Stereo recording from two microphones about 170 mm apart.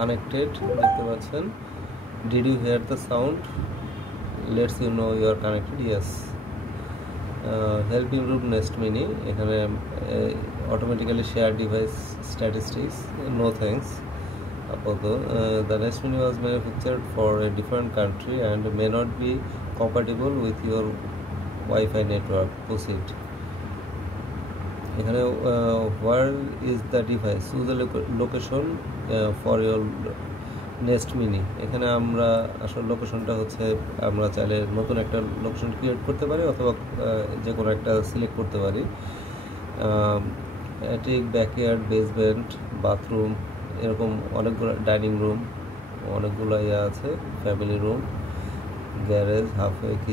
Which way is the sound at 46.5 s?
35° right (ahead or behind).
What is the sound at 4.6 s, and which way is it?
Speech, 35° right (ahead or behind).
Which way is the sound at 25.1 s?
35° right (ahead or behind).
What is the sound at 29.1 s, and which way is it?
Speech, 35° right (ahead or behind).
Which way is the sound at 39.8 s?
30° right (ahead or behind).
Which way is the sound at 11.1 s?
35° right (ahead or behind).